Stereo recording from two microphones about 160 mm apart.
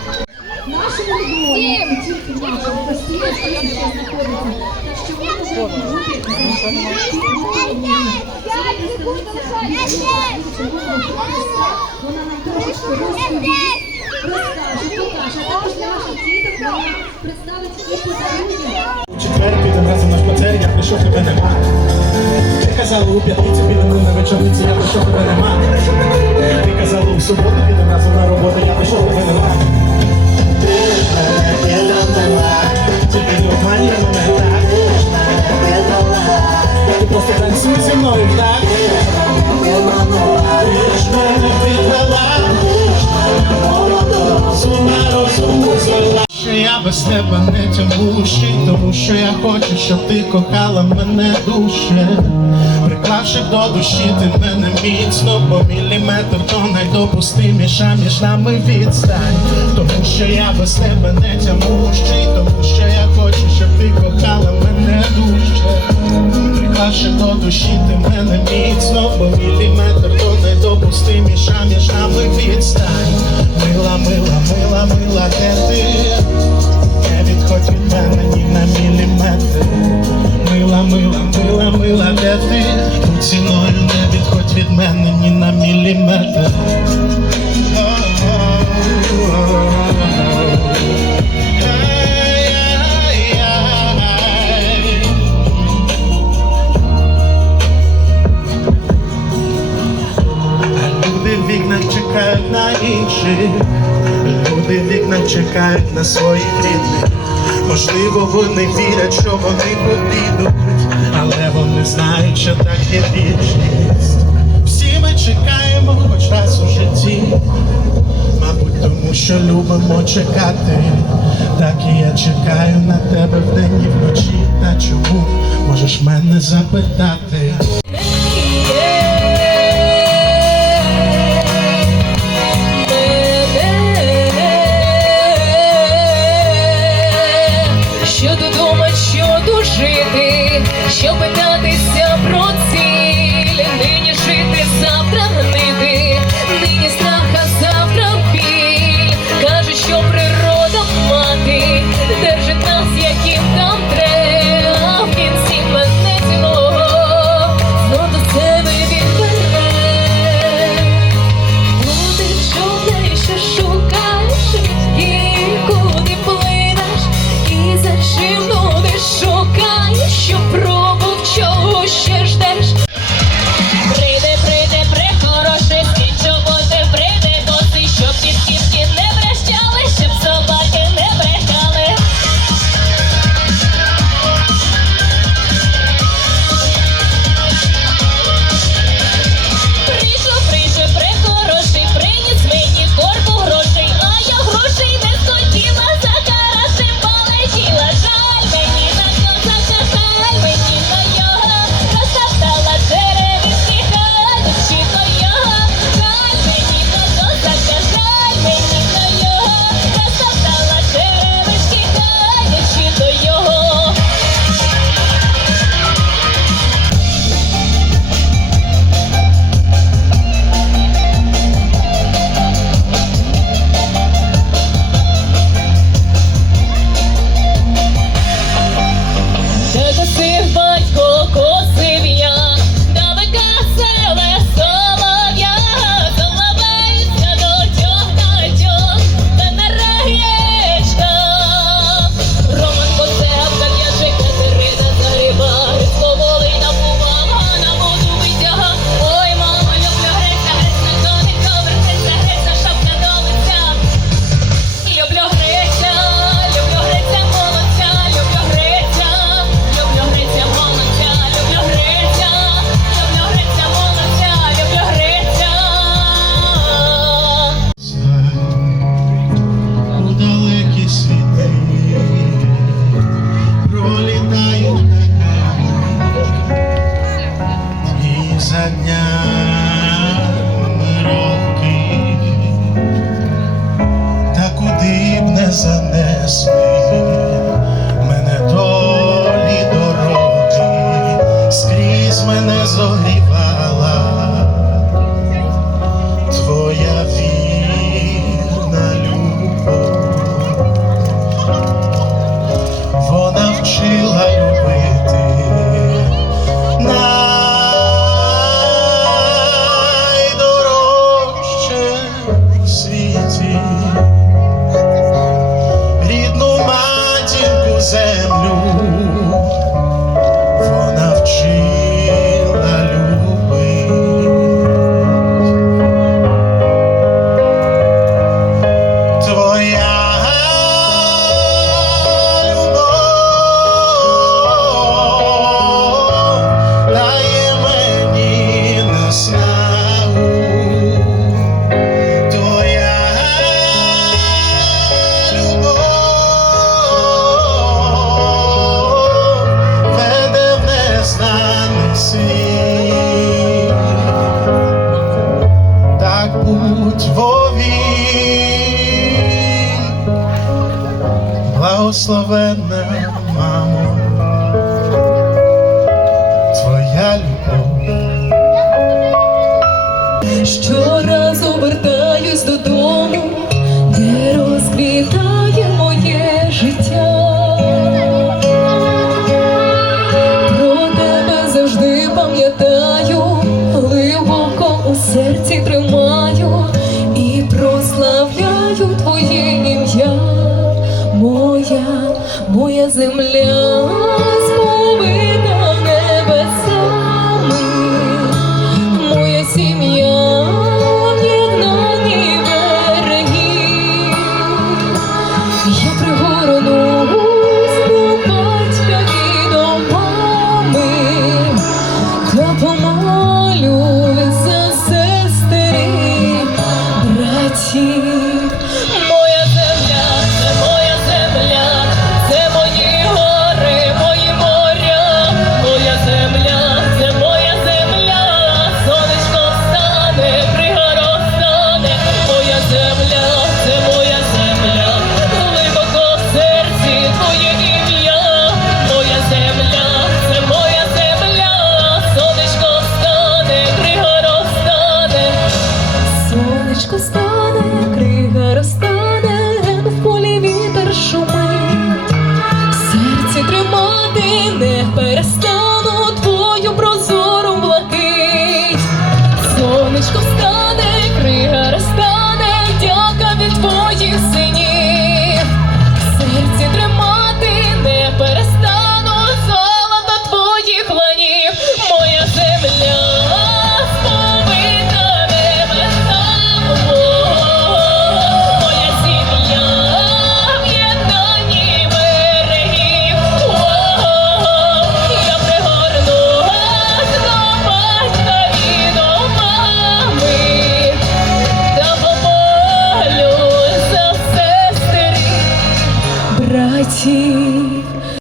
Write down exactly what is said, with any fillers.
Нашому регіоні, і тільки в нашому постійно знаходиться, що ви можете бути вона нам трошечки розповість, розкаже, покаже, а також для наших діток вона представить і подарунки. Четвер підемо разом на шпацер, я прийшов, тебе нема. Ти казала у п'ятницю, підемо на вечорниці, я прийшов, тебе нема. Ти казала у суботу, підемо разом на роботу, я прийшов, тебе нема. Ти ж мене не дала, тільки не обманюй мене так. Ти ж мене не дала, ти просто танцюй зі мною, так? Ти ж мене підвела, розума, розуму звела. Що я без тебе не тямущий, тому що я хочу, щоб ти кохала мене дужче. Приклавши до душі ти мене міцно, бо міліметр то найдопустиміша між нами відстань. Тому що я без тебе не тямущий, тому що я хочу, щоб ти кохала мене дужче. Приклавши до душі ти мене міцно, бо міліметр то найдопустиміша між нами відстань. Мила, мила, мила, мила, де ти? Не відходь від мене ні на міліметр. Мила, мила, мила, мила, де ти? Будь ціною, не відходь від мене ні на міліметр. Люди в вікнах чекають на інших, люди в вікнах чекають на своїх рідних. Можливо, вони вірять, що вони підуть, але вони знають, що так є вічність. Всі ми чекаємо хоч раз у житті, мабуть, тому що любимо чекати. Так і я чекаю на тебе вдень і вночі. Та чому, можеш мене запитати? Що додумать, що дожити, що питатися про ціль. Нині жити, завтра гнити, нині страх, а завтра біль. Кажуть, що природа мати держить нас, яким там треба. В кінці мене цілого знов до себе відбере. Куди шукаєш, що шукаєш, і куди плинеш, і за чим люди шукаєш, що пробув, чого ще ждеш. Прийде, прийде, прихороший світ, чоботи прийде досить, щоб кіт-кітки не брещали, щоб собаки не брехали. Прийшов, прийшов, прихороший, приніс мені корбу грошей, а я грошей не схотіла, за хорошим полетіла. Жаль мені на козака, жаль мені на його, розтоптала черевички, ходячи до його. Жаль мені на козака, жаль мені на його, розтоптала черевички, ходячи до його. Косив батько, косив я, да викаселе солов'я. Соловейця дотяг-натяг, та на раєчка. Роман Коцеп, Кам'яжик, Катерина загрібає, Поволина бумага на воду витяга. Ой, мамо, люблю гриця, гриця, коник, ковер, гриця, гриця, шапка до лиця. Люблю греця, люблю греця молодця, люблю греця, люблю греця молодця, люблю греця, люблю греця молодця, люблю греця. У далекі світи пролітають дні за днями роки. Занесли мене долі дороги, скрізь мене зогрівала твоя вірна любов. Вона вчила любити найдорожче в світі, землю. Вона вчила любити. Твоя любов дає мені наснагу. Твоя любов так будь вовік, благословенна мамо, твоя любов. Щораз обертаюсь додому, де розквітає моє життя. Глибоко у серці тримаю і прославляю твоє ім'я. Моя, моя земля сповита небесами, моя сім'я в єднанні берегів. Я пригорнусь до батька і до мами, та помолюсь за сестри, братів. Моя земля, це моя земля, це мої гори, мої моря. Моя земля, це моя земля, сонечко встане, пригород стане. Моя земля, це моя земля, глибоко в серці твоє ім'я. Моя земля, це моя земля, сонечко стане, пригород стане. Сонечко стане, крига розтане, в полі вітер шумить. В серці тримати не перестану твою прозору блакить. Сонечко стане, крига розтане, вдяка від твоїх синів. В серці тримати не перестану золото твоїх ланів. Моя земля сповита небесами, моя сім'я в єднанні берегів. Я пригорнусь до батька і до мами, та помолюсь за сестри, братів.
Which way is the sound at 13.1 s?
10° left (ahead or behind).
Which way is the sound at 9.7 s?
10° left (ahead or behind).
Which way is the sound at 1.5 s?
25° left (ahead or behind).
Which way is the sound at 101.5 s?
15° right (ahead or behind).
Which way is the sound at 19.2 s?
45° right (ahead or behind).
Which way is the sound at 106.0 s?
20° left (ahead or behind).